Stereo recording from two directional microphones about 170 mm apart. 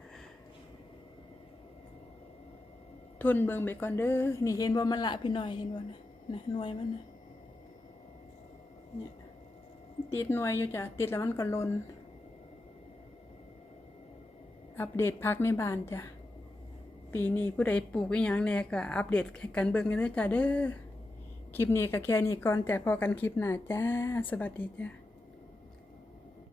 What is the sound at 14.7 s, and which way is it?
A woman's voice, 15° left (ahead or behind).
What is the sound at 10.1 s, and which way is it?
Speech, 15° left (ahead or behind).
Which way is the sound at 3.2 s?
10° left (ahead or behind).